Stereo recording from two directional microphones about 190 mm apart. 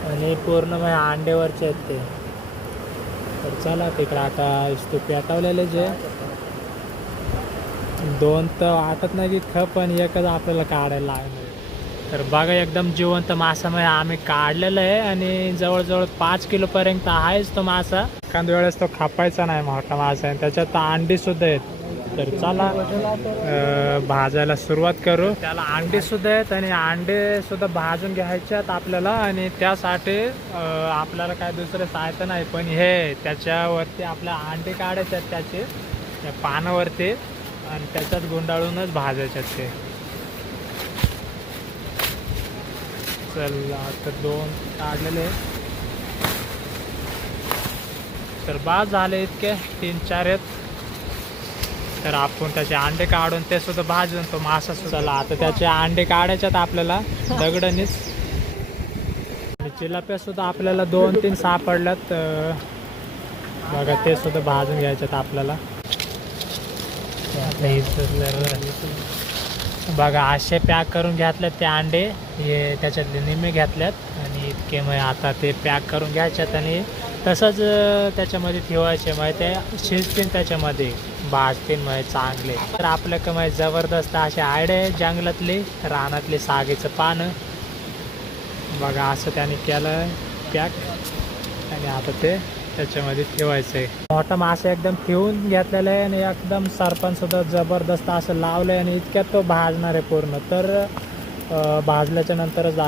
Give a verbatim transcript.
आणि पूर्ण माझ्या अंड्यावरचे आहेत ते. तर चला तिकडं आता इस्तू पेटवलेले जे दोन तर वाटत नाही की खप पण एकच आपल्याला काढायला लागणार. तर बघा एकदम जिवंत मासा म्हणजे आम्ही काढलेला आहे आणि जवळजवळ पाच किलोपर्यंत आहेच तो मासा. एखाद्या वेळेस तो खापायचा नाही मोठा मासा आहे, त्याच्यात अंडीसुद्धा आहेत. तर चला भाजायला सुरुवात करू. त्याला अंडीसुद्धा आहेत आणि अंडेसुद्धा भाजून घ्यायचे आहेत आपल्याला. आणि त्यासाठी आपल्याला काय दुसरं साहित्य नाही, पण हे त्याच्यावरती आपल्या अंडे काढायचे आहेत त्याचे त्या पानावरती आणि त्याच्यात गुंडाळूनच भाजायचे आहेत ते. चल आता दोन काढलेले तर बाद झाले, इतके तीन चार आहेत. तर आपण त्याचे अंडे काढून ते सुद्धा भाजून तो मासा सुद्धा. चला आता त्याचे अंडे काढायच्यात आपल्याला दगडानीच. चिलाप्या सुद्धा आपल्याला दोन तीन सापडल्यात बघा, ते सुद्धा भाजून घ्यायच्यात आपल्याला. बघा असे पॅक करून घेतल्यात ते अंडे, हे त्याच्यातले निम्मे घेतल्यात आणि इतके मग आता ते पॅक करून घ्यायच्यात आणि तसंच त्याच्यामध्ये ठेवायचे माहिती आहे, शिजतील त्याच्यामध्ये भाजतील म्हणजे चांगले. तर आपल्याकडे माहिती जबरदस्त असे आयडे आहे जंगलातली रानातली सागेचं पानं. बघा असं त्याने केलं पॅक आणि आता ते त्याच्यामध्ये ठेवायचं आहे. मोठा मासा एकदम ठेवून घेतलेला आहे आणि एकदम सरपण सुद्धा जबरदस्त असं लावलं आहे आणि इतक्यात तो भाजणार आहे पूर्ण. तर भाजल्याच्या नंतरच दाखव.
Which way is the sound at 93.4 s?
10° left (ahead or behind).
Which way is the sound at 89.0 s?
15° left (ahead or behind).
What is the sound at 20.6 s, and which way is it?
Speech, 10° left (ahead or behind).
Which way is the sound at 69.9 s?
10° left (ahead or behind).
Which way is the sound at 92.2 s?
15° left (ahead or behind).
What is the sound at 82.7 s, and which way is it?
Speech, 15° left (ahead or behind).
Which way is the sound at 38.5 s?
5° left (ahead or behind).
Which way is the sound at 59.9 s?
20° left (ahead or behind).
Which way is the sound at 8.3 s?
20° left (ahead or behind).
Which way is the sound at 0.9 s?
15° left (ahead or behind).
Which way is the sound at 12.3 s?
15° left (ahead or behind).